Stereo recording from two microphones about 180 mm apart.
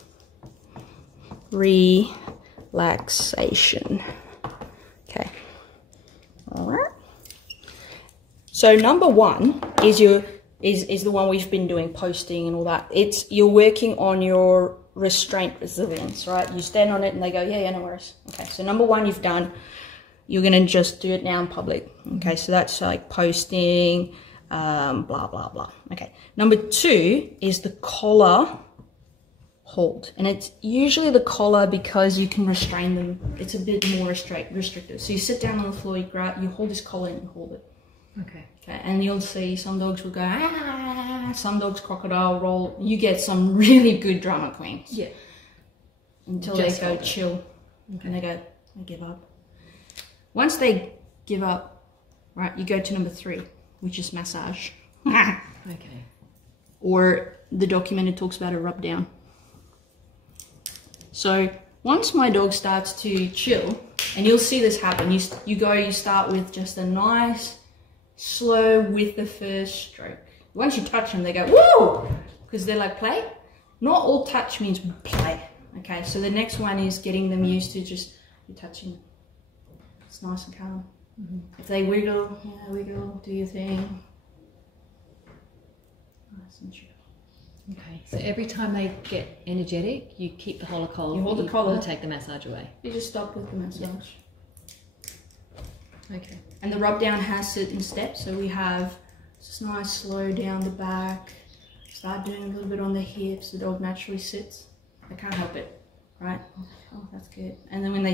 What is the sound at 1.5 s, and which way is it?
Speech, 35° left (ahead or behind).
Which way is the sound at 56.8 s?
40° left (ahead or behind).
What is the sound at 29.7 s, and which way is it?
Speech, 30° left (ahead or behind).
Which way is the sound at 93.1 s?
50° left (ahead or behind).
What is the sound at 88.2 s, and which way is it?
Speech, 55° right (ahead or behind).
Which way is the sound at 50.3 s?
50° left (ahead or behind).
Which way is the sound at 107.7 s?
50° left (ahead or behind).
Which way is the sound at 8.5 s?
35° left (ahead or behind).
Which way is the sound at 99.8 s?
50° left (ahead or behind).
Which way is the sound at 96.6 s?
50° left (ahead or behind).